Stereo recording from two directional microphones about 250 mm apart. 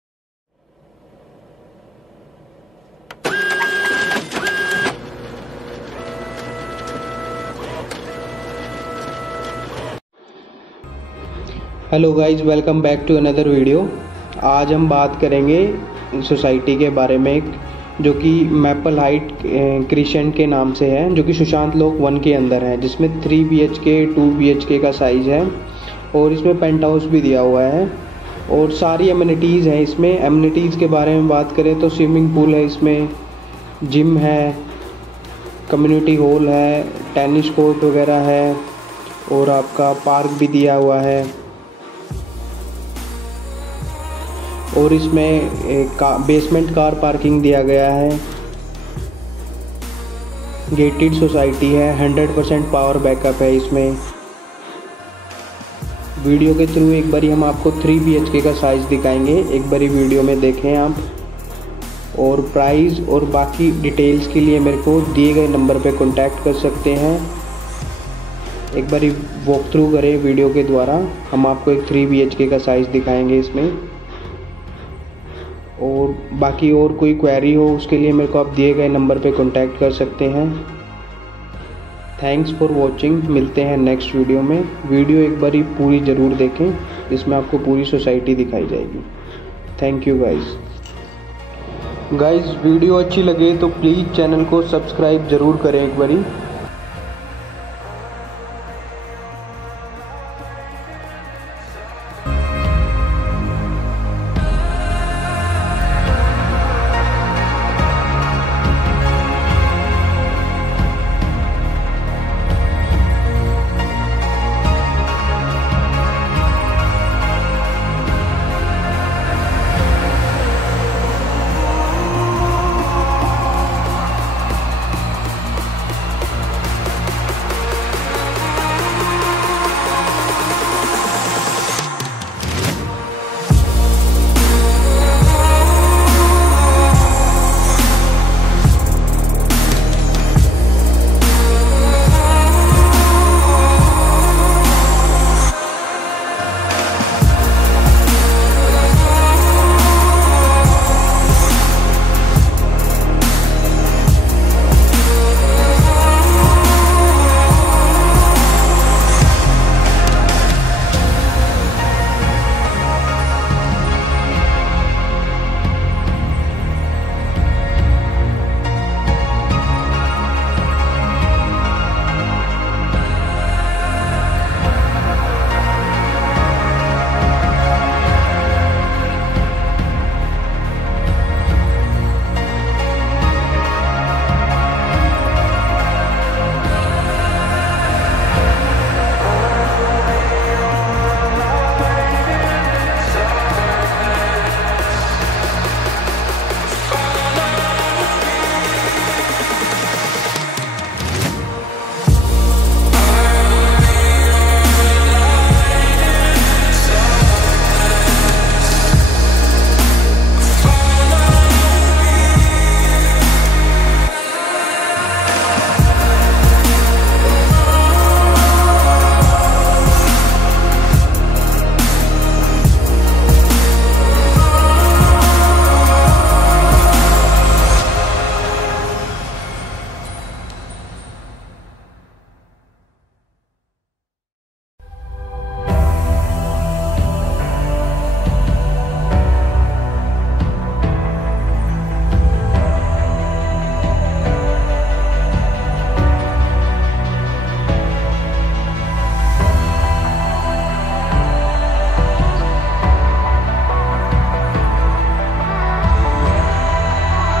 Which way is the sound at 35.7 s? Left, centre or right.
Right.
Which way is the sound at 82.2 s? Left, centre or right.
Right.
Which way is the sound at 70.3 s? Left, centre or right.
Right.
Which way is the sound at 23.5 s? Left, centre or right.
Right.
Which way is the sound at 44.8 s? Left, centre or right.
Right.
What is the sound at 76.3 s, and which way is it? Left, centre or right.
Speech, right.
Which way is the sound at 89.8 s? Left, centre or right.
Right.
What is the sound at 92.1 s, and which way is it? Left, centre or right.
Speech, centre.